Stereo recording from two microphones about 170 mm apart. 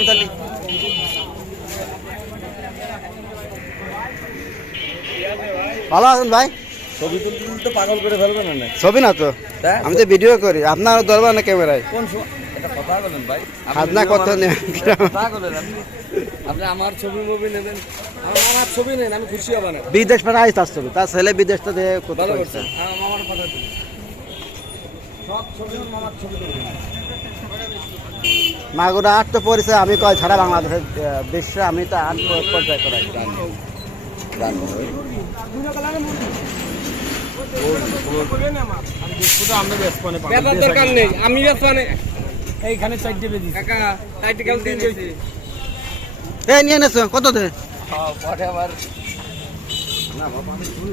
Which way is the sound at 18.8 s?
65° right (ahead or behind).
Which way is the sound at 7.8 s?
50° left (ahead or behind).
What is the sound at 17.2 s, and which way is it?
Speech, 75° right (ahead or behind).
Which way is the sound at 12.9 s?
35° left (ahead or behind).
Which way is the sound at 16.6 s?
75° right (ahead or behind).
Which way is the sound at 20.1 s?
20° right (ahead or behind).